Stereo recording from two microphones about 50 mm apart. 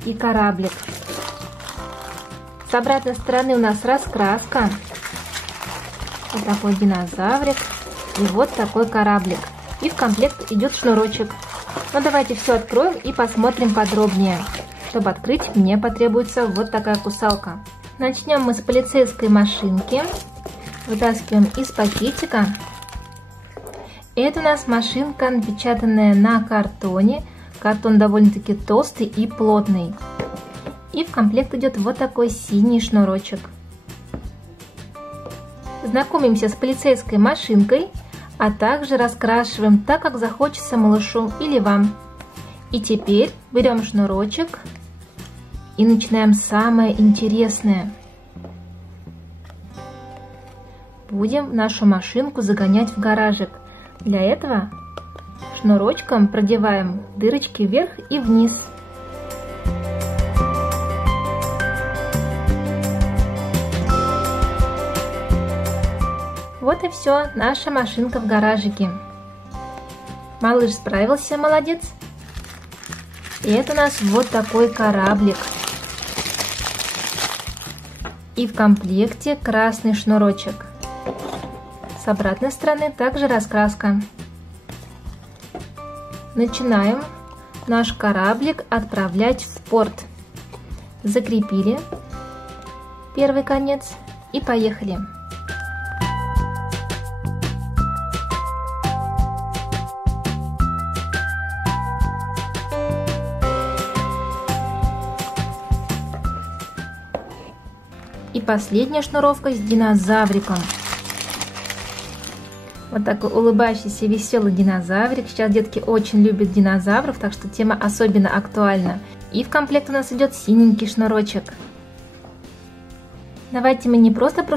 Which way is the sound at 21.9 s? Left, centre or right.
Right.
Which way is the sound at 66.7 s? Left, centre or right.
Centre.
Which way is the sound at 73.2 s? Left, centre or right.
Centre.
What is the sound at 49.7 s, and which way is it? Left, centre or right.
Music, centre.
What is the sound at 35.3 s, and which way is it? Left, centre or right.
Music, centre.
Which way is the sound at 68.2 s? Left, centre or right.
Centre.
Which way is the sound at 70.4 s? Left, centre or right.
Centre.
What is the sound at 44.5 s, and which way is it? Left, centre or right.
Music, centre.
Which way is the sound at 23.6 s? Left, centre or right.
Centre.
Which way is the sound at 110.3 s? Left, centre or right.
Centre.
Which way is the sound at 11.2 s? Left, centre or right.
Right.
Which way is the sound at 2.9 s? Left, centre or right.
Right.